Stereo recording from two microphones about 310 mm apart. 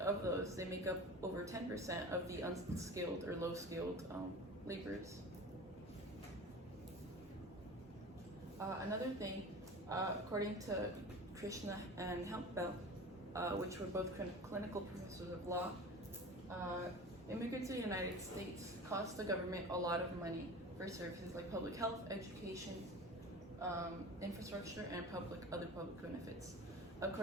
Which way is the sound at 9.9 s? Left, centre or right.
Centre.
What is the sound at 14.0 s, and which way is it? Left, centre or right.
A woman's voice, centre.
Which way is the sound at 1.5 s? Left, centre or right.
Centre.